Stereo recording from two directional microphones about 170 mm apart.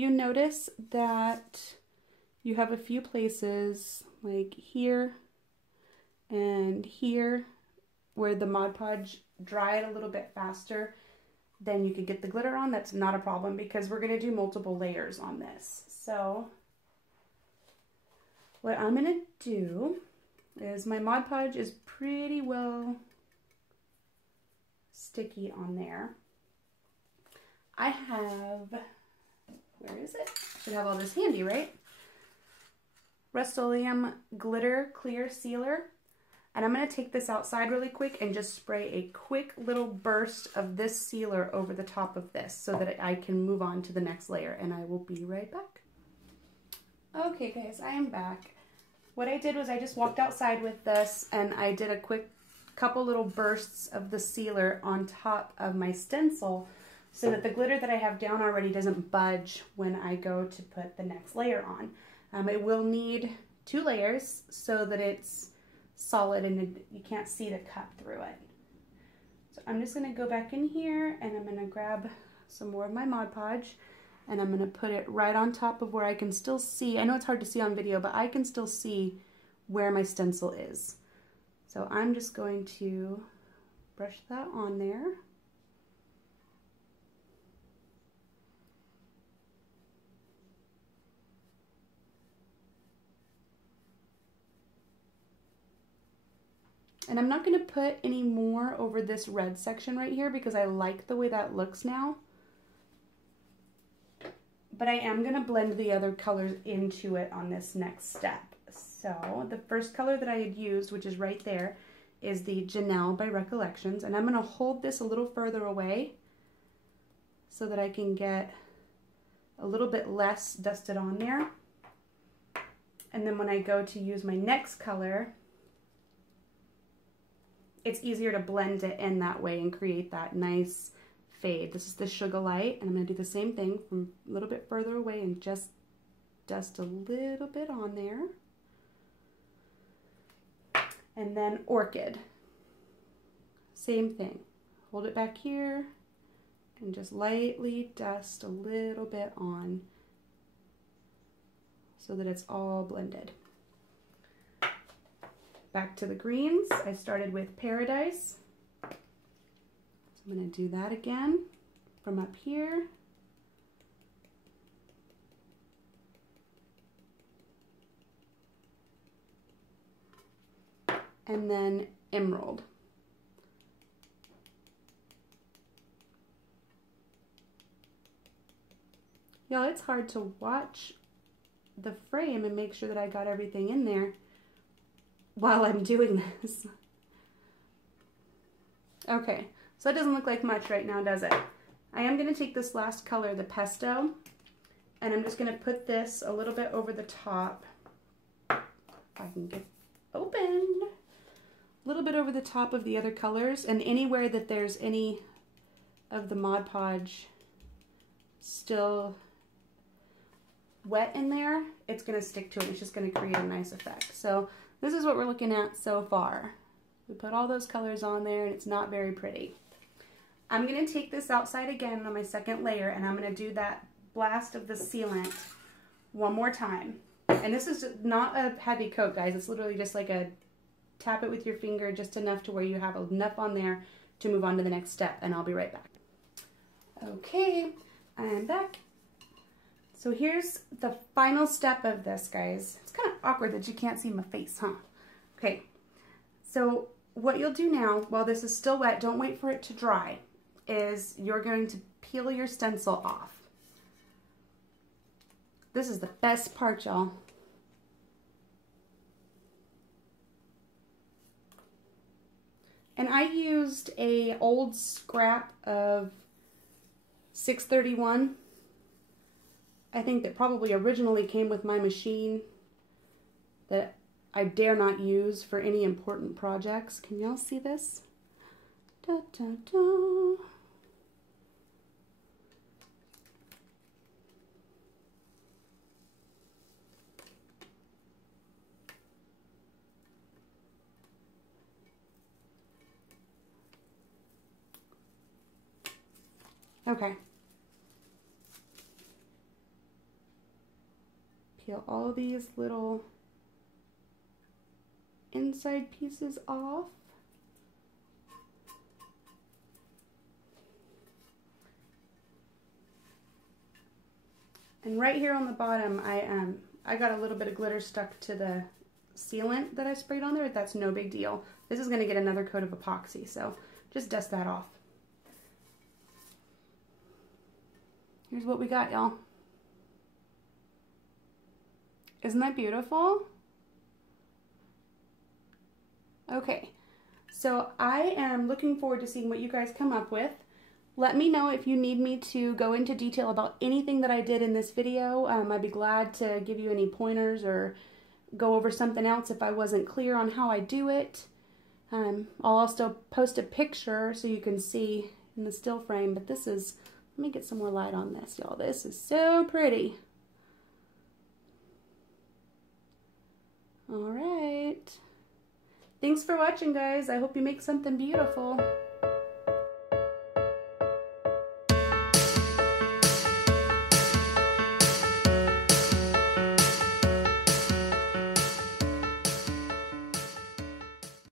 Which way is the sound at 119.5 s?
25° right (ahead or behind).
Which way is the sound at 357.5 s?
30° right (ahead or behind).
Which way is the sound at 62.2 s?
20° right (ahead or behind).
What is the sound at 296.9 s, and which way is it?
Speech, 35° right (ahead or behind).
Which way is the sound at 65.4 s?
20° right (ahead or behind).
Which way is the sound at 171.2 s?
25° right (ahead or behind).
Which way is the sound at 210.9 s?
20° right (ahead or behind).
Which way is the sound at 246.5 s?
15° right (ahead or behind).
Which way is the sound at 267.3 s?
30° right (ahead or behind).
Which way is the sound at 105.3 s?
20° right (ahead or behind).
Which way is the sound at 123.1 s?
15° right (ahead or behind).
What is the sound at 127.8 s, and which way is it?
Speech, 20° right (ahead or behind).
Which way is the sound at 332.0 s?
30° right (ahead or behind).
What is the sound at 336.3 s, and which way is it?
Speech, 25° right (ahead or behind).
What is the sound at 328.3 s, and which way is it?
Speech, 30° right (ahead or behind).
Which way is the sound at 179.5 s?
30° right (ahead or behind).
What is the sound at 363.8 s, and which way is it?
Speech, 30° right (ahead or behind).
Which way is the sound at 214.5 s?
20° right (ahead or behind).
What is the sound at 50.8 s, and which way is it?
A woman's voice, 20° right (ahead or behind).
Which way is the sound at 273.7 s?
30° right (ahead or behind).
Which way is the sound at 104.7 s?
Centre (ahead or behind).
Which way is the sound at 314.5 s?
20° right (ahead or behind).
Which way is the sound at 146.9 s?
30° right (ahead or behind).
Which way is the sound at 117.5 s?
25° right (ahead or behind).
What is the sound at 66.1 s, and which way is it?
Speech, 25° right (ahead or behind).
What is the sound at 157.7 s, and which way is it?
Speech, 20° right (ahead or behind).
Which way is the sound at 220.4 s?
15° right (ahead or behind).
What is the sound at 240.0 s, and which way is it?
A woman's voice, 20° right (ahead or behind).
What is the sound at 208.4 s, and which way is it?
Speech, 30° right (ahead or behind).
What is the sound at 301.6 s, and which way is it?
Speech, 30° right (ahead or behind).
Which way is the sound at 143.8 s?
30° right (ahead or behind).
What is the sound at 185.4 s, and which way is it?
A woman's voice, 30° right (ahead or behind).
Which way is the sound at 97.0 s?
25° right (ahead or behind).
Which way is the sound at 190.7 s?
10° right (ahead or behind).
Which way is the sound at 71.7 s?
10° right (ahead or behind).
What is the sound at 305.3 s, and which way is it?
Speech, 30° right (ahead or behind).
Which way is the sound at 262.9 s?
30° right (ahead or behind).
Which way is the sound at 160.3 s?
30° right (ahead or behind).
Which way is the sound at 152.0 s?
30° right (ahead or behind).